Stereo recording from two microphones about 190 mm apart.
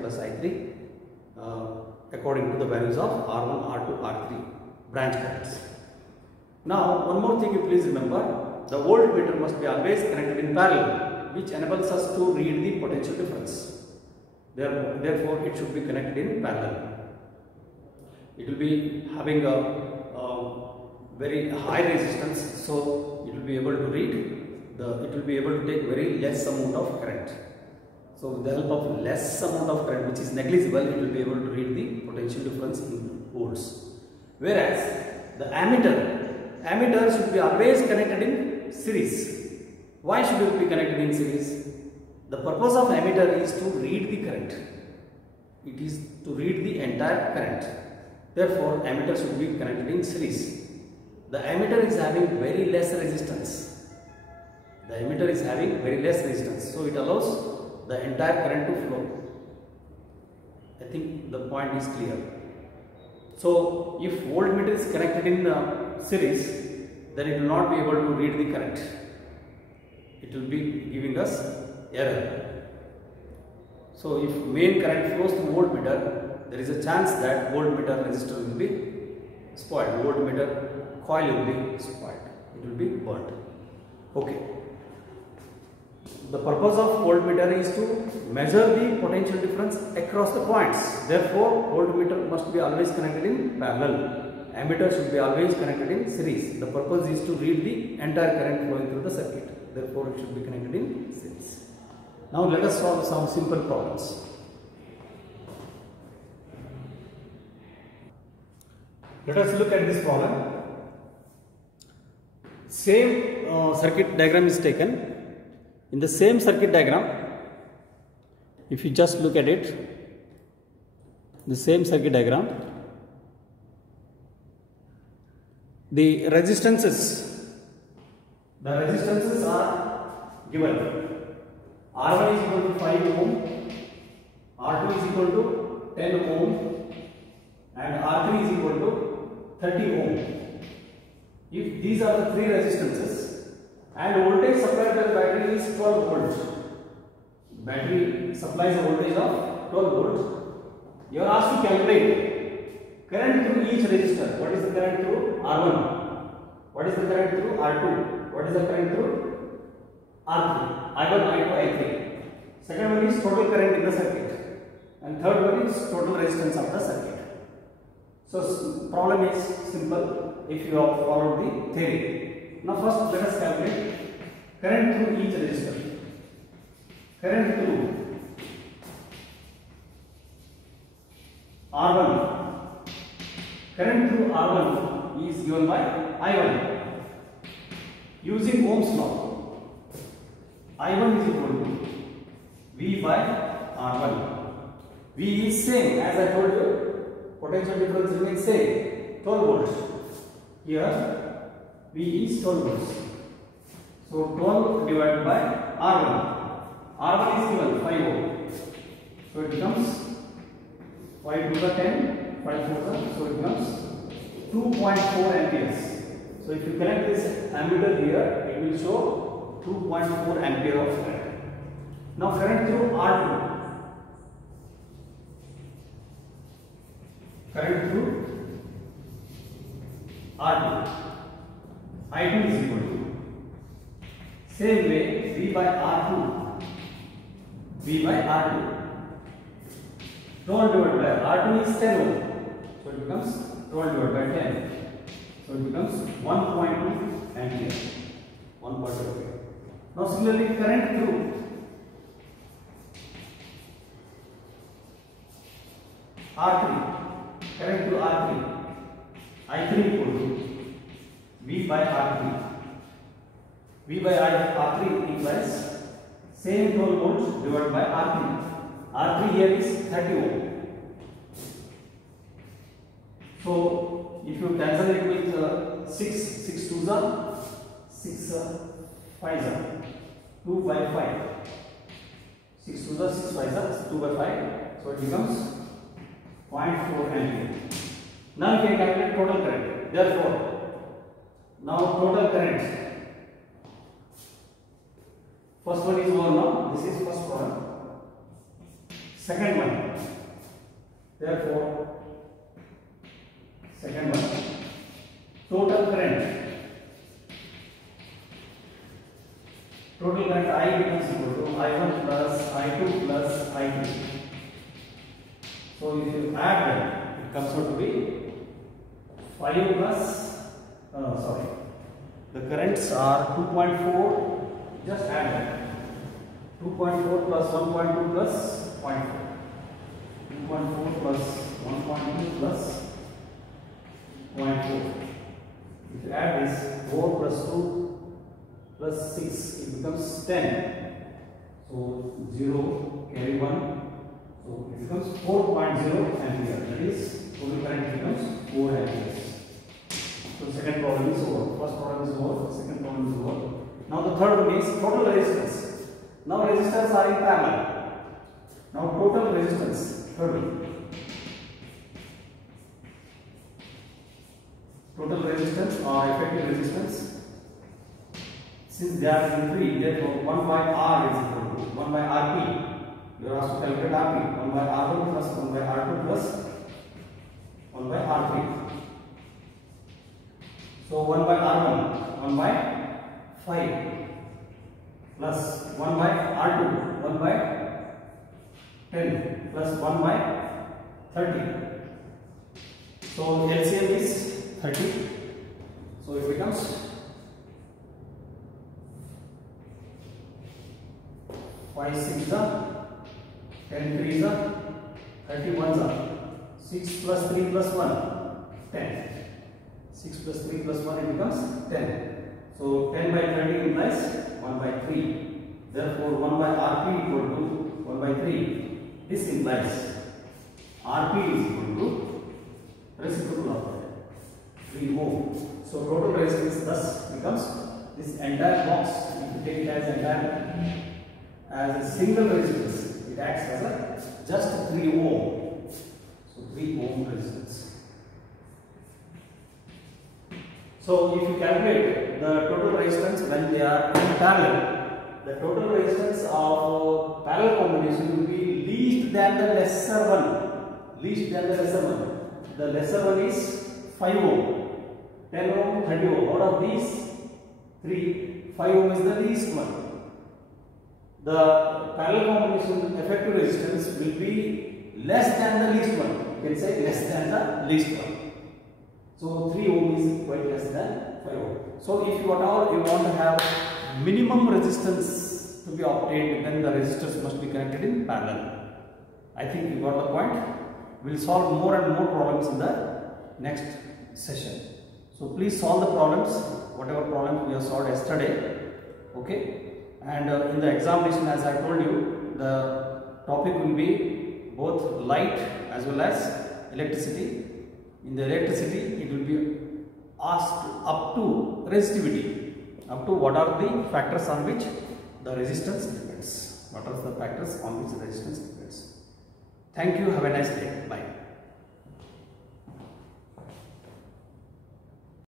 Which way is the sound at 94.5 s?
10° left (ahead or behind).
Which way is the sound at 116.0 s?
35° left (ahead or behind).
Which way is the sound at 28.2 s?
Centre (ahead or behind).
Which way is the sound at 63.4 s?
Centre (ahead or behind).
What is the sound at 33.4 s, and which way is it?
A man's voice, centre (ahead or behind).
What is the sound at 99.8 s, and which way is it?
A man's voice, 10° left (ahead or behind).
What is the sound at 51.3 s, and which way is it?
Speech, centre (ahead or behind).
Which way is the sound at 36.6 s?
Centre (ahead or behind).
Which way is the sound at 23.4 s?
Centre (ahead or behind).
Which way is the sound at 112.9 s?
50° left (ahead or behind).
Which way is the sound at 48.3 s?
Centre (ahead or behind).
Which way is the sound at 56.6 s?
Centre (ahead or behind).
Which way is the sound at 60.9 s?
Centre (ahead or behind).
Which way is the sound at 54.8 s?
Centre (ahead or behind).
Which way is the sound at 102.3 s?
20° left (ahead or behind).